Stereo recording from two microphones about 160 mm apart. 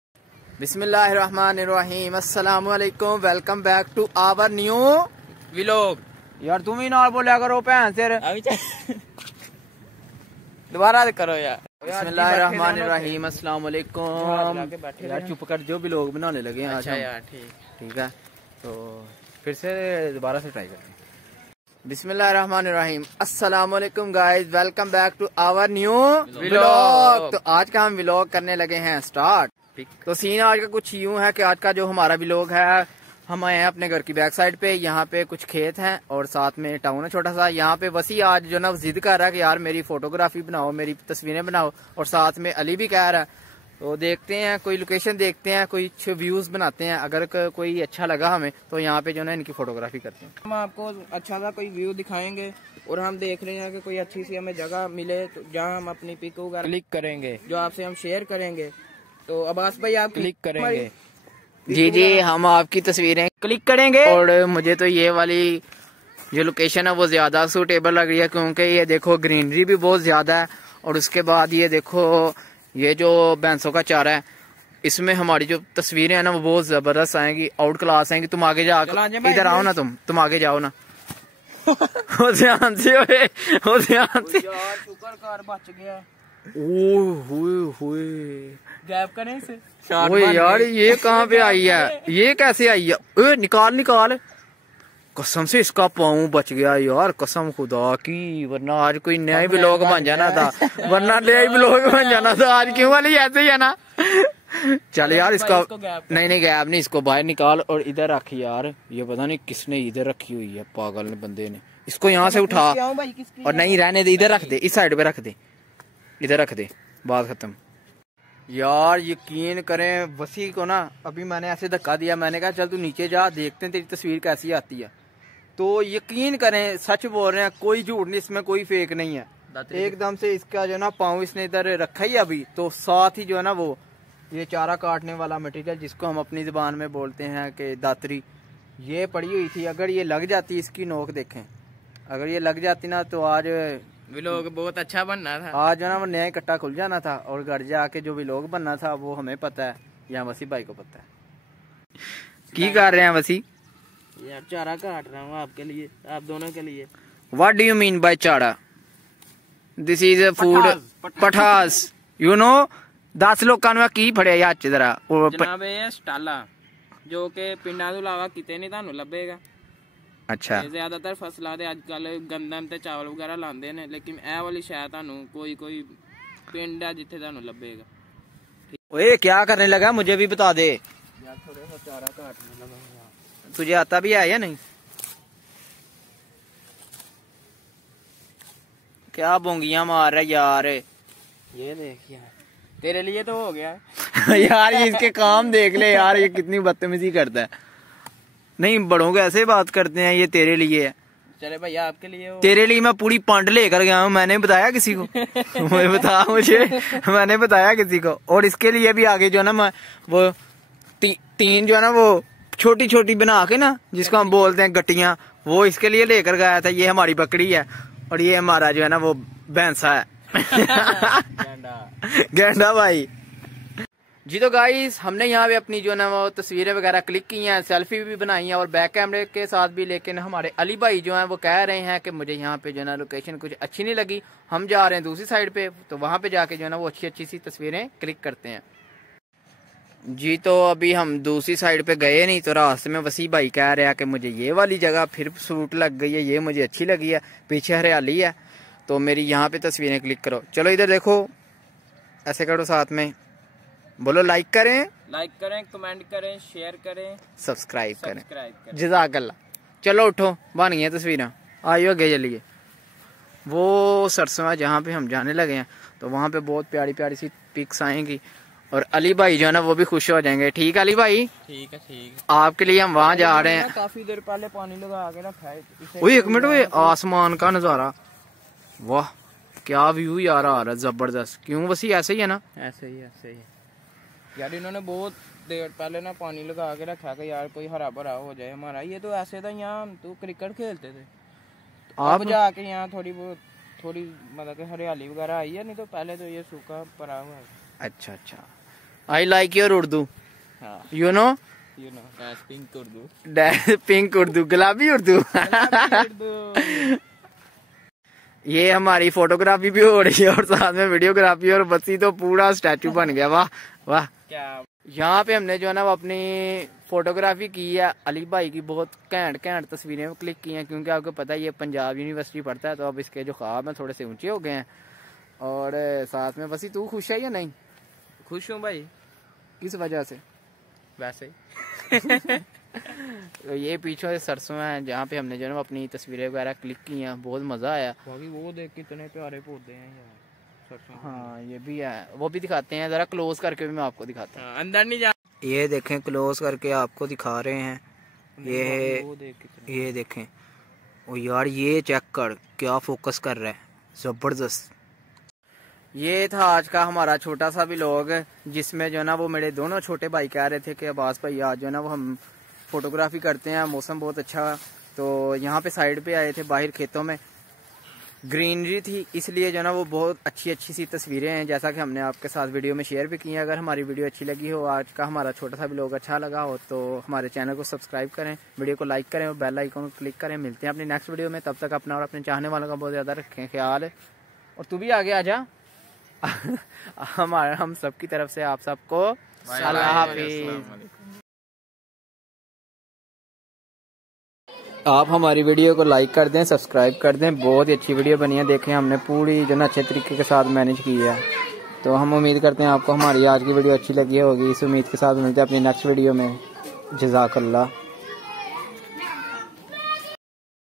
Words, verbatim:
बिस्मिल्लाहिर्रहमानिर्रहीम। अस्सलाम वालेकुम। Welcome back to our new vlog. यार तुम ही ना बोला करो भैन सिर, दोबारा करो यार। बिस्मिल्लाहिर्रहमानिर्रहीम। अस्सलाम वालेकुम। यार चुप कर, जो भी लोग बनाने लगे हैं। अच्छा यार ठीक ठीक है, तो फिर से दोबारा से ट्राई करें। बिस्मिल्लाहिर्रहमानिर्रहीम। अस्सलाम वालेकुम guys, welcome back to our new vlog. तो आज का हम व्लॉग करने लगे हैं स्टार्ट। तो सीन आज का कुछ यूं है कि आज का जो हमारा व्लॉग है, हम आए हैं अपने घर की बैक साइड पे। यहाँ पे कुछ खेत हैं और साथ में टाउन है छोटा सा। यहाँ पे वसी आज जो ना जिद कर रहा है कि यार मेरी फोटोग्राफी बनाओ, मेरी तस्वीरें बनाओ, और साथ में अली भी कह रहा है। तो देखते हैं, कोई लोकेशन देखते हैं, कोई अच्छे व्यूज बनाते हैं। अगर कोई अच्छा लगा हमें तो यहाँ पे जो है इनकी फोटोग्राफी करते हैं। हम आपको अच्छा सा कोई व्यू दिखाएंगे और हम देख रहे हैं कि कोई अच्छी सी हमें जगह मिले तो जहाँ हम अपनी पिक वगैरह क्लिक करेंगे, जो आपसे हम शेयर करेंगे। तो अब्बास भाई आप क्लिक करेंगे? जी जी, हम आपकी तस्वीरें क्लिक करेंगे। और मुझे तो ये वाली जो लोकेशन है वो ज्यादा सूटेबल लग रही है, क्योंकि ये देखो ग्रीनरी भी बहुत ज्यादा है। और उसके बाद ये देखो ये जो भैंसों का चारा है, इसमें हमारी जो तस्वीरें है ना वो बहुत जबरदस्त आएंगी, आउट क्लास आएंगी। तुम आगे जाओ, इधर आओ ना, तुम तुम आगे जाओ ना। ध्यान से हो, ध्यान से। शुक्र कर बच गया। हुए हुए गैप करें इसे। ओए यार ये कहाँ पे आई है, ये कैसे आई है? ओए निकाल निकाल, कसम से इसका पाँव बच गया यार, कसम खुदा की। वरना आज कोई नया ही व्लॉग बन जाना था, वरना नया ही व्लॉग बन जाना था। आज क्यों वाली ऐसे ही है ना। चल यार इसका नहीं नहीं गैप नहीं, इसको बाहर निकाल और इधर रख यार। ये पता नहीं किसने इधर रखी हुई है, पागल ने बंदे ने। इसको यहाँ से उठा और नहीं रहने दे, इधर रख दे, इस साइड पे रख दे, इधर रख दे, बात खत्म। यार यकीन करें वसी को ना अभी मैंने ऐसे धक्का दिया, मैंने कहा चल तू नीचे जा, देखते हैं तेरी तस्वीर कैसी आती है। तो यकीन करें सच बोल रहे हैं, कोई झूठ नहीं, इसमें कोई फेक नहीं है। एकदम से इसका जो ना पाँव इसने इधर रखा ही अभी, तो साथ ही जो है ना वो ये चारा काटने वाला मटेरियल, जिसको हम अपनी जुबान में बोलते हैं कि दातरी, ये पड़ी हुई थी। अगर ये लग जाती, इसकी नोक देखें, अगर ये लग जाती ना तो आज व्लॉग बहुत अच्छा बनना था। आज जो ना वो नया इकट्ठा खुल जाना था, और घर जाके जो व्लॉग बनना था वो हमें पता है या वसी भाई को पता है। की कर रहे हैं वसी? यार चारा काट रहा हूँ आपके लिए, आप दोनों के लिए। What do you mean by चारा? This is a food पठास, you know. दस लोगों ने की फड़िया हथ जरा जनाब, ये स्टाला जो कि पिंडा तो इलावा किते नहीं तानू लभेगा। अच्छा, ज्यादातर फसलों दे अजकल गंदम ते चावल वगैरह लांदे ने, लेकिन ए वाली शायद तानू कोई कोई पिंड है जिथे तानू लभेगा। ओए क्या करने लगा, मुझे भी बता दे यार। थोड़ा सा चारा काटने लगा। तुझे आता भी है या नहीं? क्या बोंगियां मार रहा यार। ये देख यार, तेरे लिए तो हो गया। यार ये इसके काम देख ले यार, ये कितनी बदतमीजी करता है। नहीं बड़ों को ऐसे बात करते हैं, ये तेरे लिए है। चले भाई आपके लिए हो। तेरे लिए मैं पूरी पांड लेकर गया हूँ, मैंने बताया किसी को? मैं बता मुझे, मैंने बताया किसी को? और इसके लिए भी आगे जो ना मैं वो ती, तीन जो है ना वो छोटी छोटी बना के ना, जिसको हम बोलते हैं गट्टियां, वो इसके लिए लेकर गया था। ये हमारी बकरी है और ये हमारा जो है ना वो भैंसा है। गेंडा भाई जी। तो गाइस हमने यहाँ पे अपनी जो है ना वो तस्वीरें वगैरह क्लिक की हैं, सेल्फी भी बनाई है और बैक कैमरे के साथ भी। लेकिन हमारे अली भाई जो हैं वो कह रहे हैं कि मुझे यहाँ पे जो है ना लोकेशन कुछ अच्छी नहीं लगी, हम जा रहे हैं दूसरी साइड पे, तो वहाँ पे जाके जो है ना वो अच्छी अच्छी सी तस्वीरें क्लिक करते हैं जी। तो अभी हम दूसरी साइड पे गए नहीं, तो रास्ते में वसी भाई कह रहा है कि मुझे ये वाली जगह फिर सूट लग गई है, ये मुझे अच्छी लगी है, पीछे हरियाली है, तो मेरी यहाँ पे तस्वीरें क्लिक करो। चलो इधर देखो, ऐसे करो, साथ में बोलो लाइक करें, लाइक करें, कमेंट करें, शेयर करें, सब्सक्राइब करें। जज़ाकल्लाह। चलो उठो, बन गई तस्वीरें, आइए आगे चलिए। वो सरसों है जहाँ पे हम जाने लगे हैं, तो वहाँ पे बहुत प्यारी प्यारी सी पिक्स आएंगी और अली भाई जो है ना वो भी खुश हो जाएंगे। ठीक है अली भाई? ठीक है ठीक है। आपके लिए हम वहाँ जा रहे हैं। काफी देर पहले पानी लगा के रखा है। एक मिनट में आसमान का नजारा, वाह क्या व्यू यार आ रहा है, जबरदस्त। क्यों वसी ऐसे ही है ना? ऐसे ही ऐसे ही यार। इन्होंने बहुत देर पहले ना पानी लगा के रखा कि यार कोई हरा भरा हो जाए हमारा। ये तो ऐसे था, यहाँ तो क्रिकेट खेलते थे, आप जाके यहाँ थोड़ी बहुत थोड़ी मतलब कि हरियाली वगैरह आई है, नहीं तो पहले तो ये सूखा पड़ा हुआ है। अच्छा अच्छा। I like your Urdu, you know you know pink Urdu, pink Urdu, गुलाबी उर्दू। ये हमारी फोटोग्राफी भी हो रही है और साथ में वीडियोग्राफी, और बच्ची तो पूरा स्टैचू बन गया। वाह वाह। क्या यहाँ पे हमने जो है ना वो अपनी फोटोग्राफी की है। अली भाई की बहुत घैंट घैंट तस्वीरें क्लिक की हैं, क्योंकि आपको पता है ये पंजाब यूनिवर्सिटी पढ़ता है, तो अब इसके जो ख्वाब हैं थोड़े से ऊंचे हो गए हैं। और साथ में वसी तू खुश है या नहीं? खुश हूँ भाई। किस वजह से? वैसे ही। तो ये पीछे सरसों है जहाँ पे हमने जो है अपनी तस्वीरें वगैरह क्लिक की हैं, बहुत मजा आया। वो देख कितने प्यारे पौधे हैं यार सरसों। हाँ ये भी है, वो भी दिखाते हैं, जरा क्लोज करके भी मैं आपको दिखाता हूँ। अंदर नहीं जा, ये देखें क्लोज करके आपको दिखा रहे हैं। ये है, ये देखें। ओ यार ये चेक कर, क्या फोकस कर रहा है, जबरदस्त। ये था आज का हमारा छोटा सा व्लॉग, जिसमें जो है ना वो मेरे दोनों छोटे भाई कह रहे थे कि अब्बास भाई आज जो है ना वो हम फोटोग्राफी करते हैं, मौसम बहुत अच्छा, तो यहाँ पे साइड पे आए थे, बाहर खेतों में ग्रीनरी थी, इसलिए जो है ना वो बहुत अच्छी अच्छी सी तस्वीरें हैं, जैसा कि हमने आपके साथ वीडियो में शेयर भी की हैं। अगर हमारी वीडियो अच्छी लगी हो, आज का हमारा छोटा सा व्लॉग अच्छा लगा हो, तो हमारे चैनल को सब्सक्राइब करें, वीडियो को लाइक करें और बेल आइकन को क्लिक करें। मिलते हैं अपनी नेक्स्ट वीडियो में, तब तक अपना और अपने चाहने वालों का बहुत ज़्यादा रखें ख्याल। और तू भी आगे आ जा। हमारे हम सबकी तरफ से आप सबको अल्लाह हाफिज़। आप हमारी वीडियो को लाइक कर दें, सब्सक्राइब कर दें, बहुत ही अच्छी वीडियो बनी है। देखें हमने पूरी जो ना अच्छे तरीके के साथ मैनेज की है, तो हम उम्मीद करते हैं आपको हमारी आज की वीडियो अच्छी लगी होगी। इस उम्मीद के साथ मिलते हैं अपनी नेक्स्ट वीडियो में। जज़ाकल्लाह।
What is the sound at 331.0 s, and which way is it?
Speech, 25° left (ahead or behind).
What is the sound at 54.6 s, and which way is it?
Speech, 30° left (ahead or behind).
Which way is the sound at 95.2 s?
10° left (ahead or behind).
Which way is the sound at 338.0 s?
85° left.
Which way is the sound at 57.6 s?
45° left (ahead or behind).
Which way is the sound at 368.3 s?
15° right (ahead or behind).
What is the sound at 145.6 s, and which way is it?
Speech, 15° right (ahead or behind).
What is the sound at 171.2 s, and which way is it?
A man's voice, 35° left (ahead or behind).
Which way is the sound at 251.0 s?
15° left (ahead or behind).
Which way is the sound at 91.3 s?
10° left (ahead or behind).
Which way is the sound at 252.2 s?
10° left (ahead or behind).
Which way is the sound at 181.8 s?
Centre (ahead or behind).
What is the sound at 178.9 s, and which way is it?
Speech, 15° left (ahead or behind).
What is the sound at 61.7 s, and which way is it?
Speech, 35° left (ahead or behind).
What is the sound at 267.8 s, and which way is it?
Speech, 5° left (ahead or behind).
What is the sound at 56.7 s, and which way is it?
Speech, 55° right (ahead or behind).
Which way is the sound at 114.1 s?
30° left (ahead or behind).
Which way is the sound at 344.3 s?
40° left (ahead or behind).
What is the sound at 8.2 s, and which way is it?
Speech, 45° left (ahead or behind).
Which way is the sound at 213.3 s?
30° left (ahead or behind).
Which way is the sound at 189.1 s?
35° left (ahead or behind).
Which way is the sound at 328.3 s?
25° left (ahead or behind).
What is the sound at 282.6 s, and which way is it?
Speech, 55° right (ahead or behind).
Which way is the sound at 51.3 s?
50° left (ahead or behind).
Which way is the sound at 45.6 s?
15° right (ahead or behind).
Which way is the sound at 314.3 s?
10° right (ahead or behind).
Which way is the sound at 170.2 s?
10° left (ahead or behind).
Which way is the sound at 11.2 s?
40° left (ahead or behind).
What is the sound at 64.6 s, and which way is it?
Speech, 15° left (ahead or behind).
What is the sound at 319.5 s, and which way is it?
Speech, 10° right (ahead or behind).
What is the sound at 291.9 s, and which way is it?
Speech, 5° left (ahead or behind).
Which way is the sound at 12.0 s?
15° right (ahead or behind).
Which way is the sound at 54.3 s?
60° left (ahead or behind).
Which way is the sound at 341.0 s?
10° right (ahead or behind).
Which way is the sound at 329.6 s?
20° right (ahead or behind).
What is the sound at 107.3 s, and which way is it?
Speech, 40° left (ahead or behind).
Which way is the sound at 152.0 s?
5° left (ahead or behind).